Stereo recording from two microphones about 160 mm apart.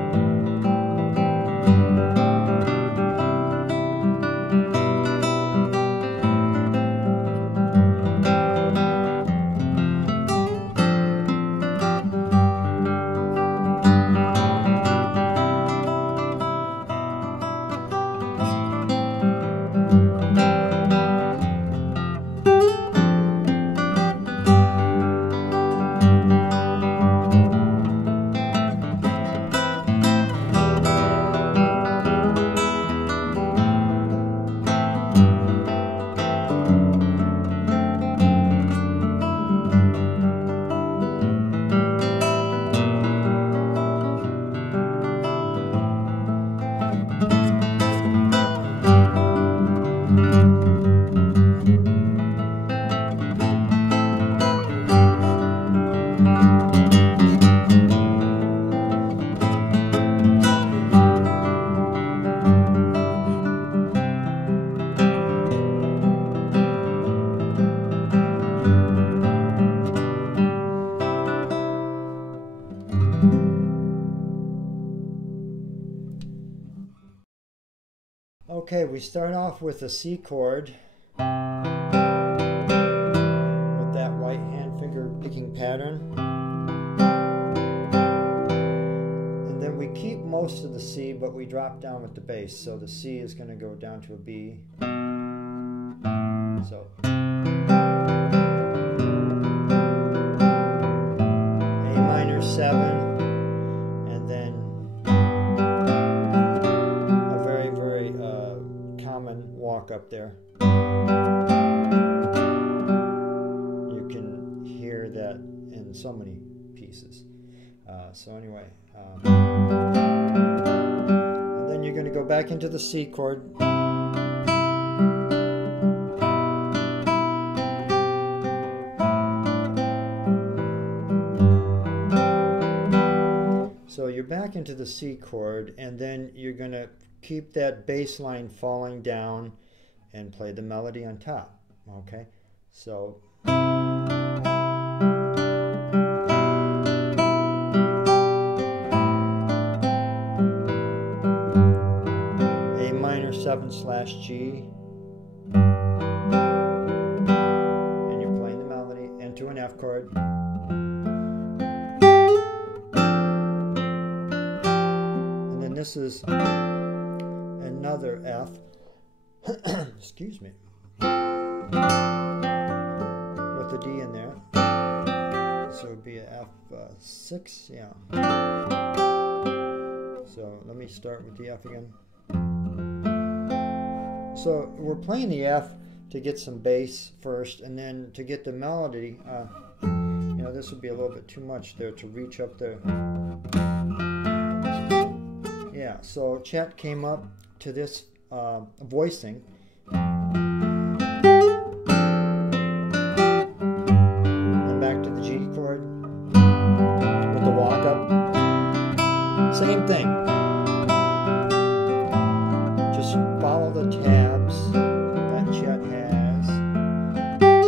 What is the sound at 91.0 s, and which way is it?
Speech, 55° right (ahead or behind).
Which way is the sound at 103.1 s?
10° right (ahead or behind).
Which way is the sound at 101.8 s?
55° right (ahead or behind).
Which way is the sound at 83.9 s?
40° right (ahead or behind).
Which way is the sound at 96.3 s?
20° right (ahead or behind).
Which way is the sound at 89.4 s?
50° right (ahead or behind).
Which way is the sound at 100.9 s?
15° right (ahead or behind).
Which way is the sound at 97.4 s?
20° right (ahead or behind).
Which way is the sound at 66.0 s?
5° right (ahead or behind).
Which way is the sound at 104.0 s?
50° right (ahead or behind).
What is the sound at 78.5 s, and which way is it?
Speech, 45° right (ahead or behind).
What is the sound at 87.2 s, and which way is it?
Music, 20° right (ahead or behind).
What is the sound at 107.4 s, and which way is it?
Music, 45° right (ahead or behind).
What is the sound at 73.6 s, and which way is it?
Music, 5° right (ahead or behind).